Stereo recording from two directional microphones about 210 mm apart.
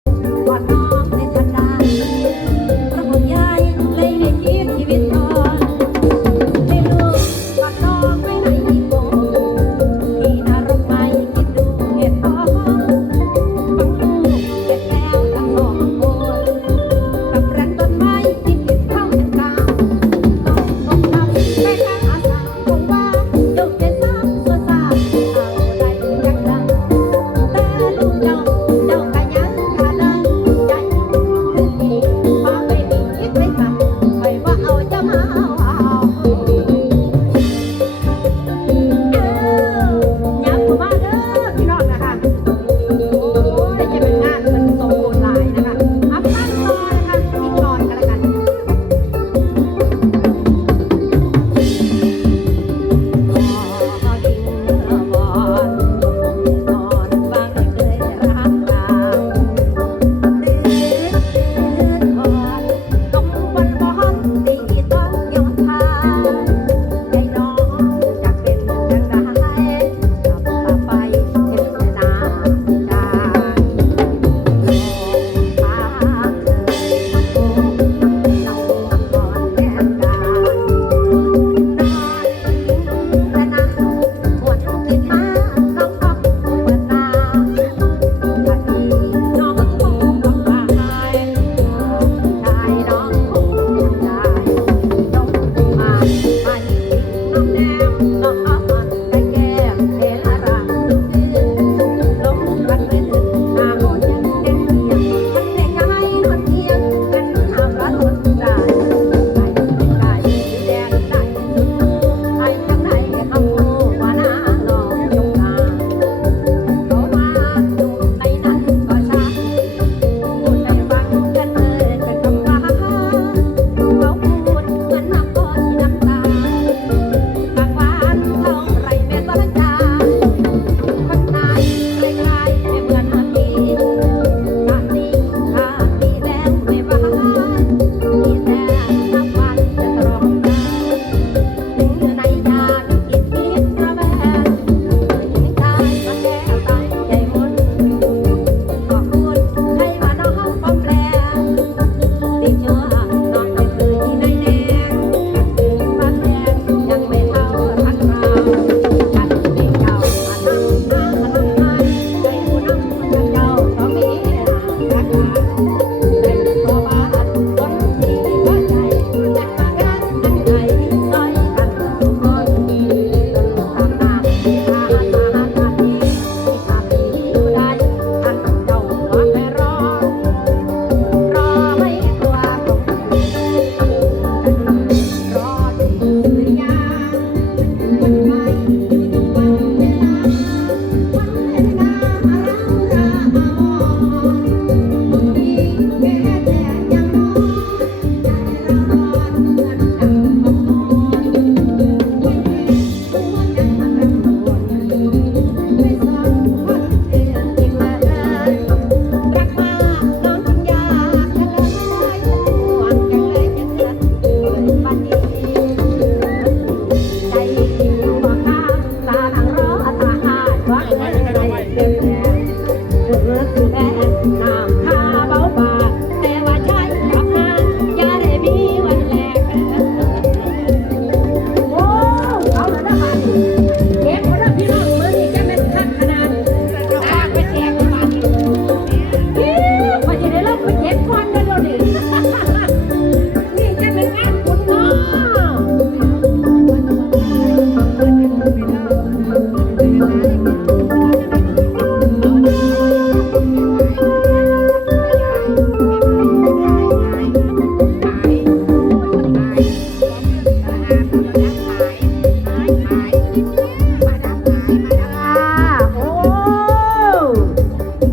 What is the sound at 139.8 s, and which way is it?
Music, 20° left (ahead or behind).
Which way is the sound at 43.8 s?
20° left (ahead or behind).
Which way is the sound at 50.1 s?
5° right (ahead or behind).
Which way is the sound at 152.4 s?
25° left (ahead or behind).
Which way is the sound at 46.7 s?
25° left (ahead or behind).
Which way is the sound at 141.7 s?
20° left (ahead or behind).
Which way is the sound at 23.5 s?
25° left (ahead or behind).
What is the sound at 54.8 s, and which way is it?
Music, 25° left (ahead or behind).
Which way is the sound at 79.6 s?
15° left (ahead or behind).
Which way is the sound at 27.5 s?
25° left (ahead or behind).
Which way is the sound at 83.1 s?
15° left (ahead or behind).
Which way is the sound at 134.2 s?
25° left (ahead or behind).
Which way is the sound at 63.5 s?
20° left (ahead or behind).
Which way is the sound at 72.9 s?
15° left (ahead or behind).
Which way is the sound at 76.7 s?
Centre (ahead or behind).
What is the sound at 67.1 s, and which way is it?
Music, 20° left (ahead or behind).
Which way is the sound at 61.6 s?
20° left (ahead or behind).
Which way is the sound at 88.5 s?
15° left (ahead or behind).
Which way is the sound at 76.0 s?
15° left (ahead or behind).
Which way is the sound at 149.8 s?
20° left (ahead or behind).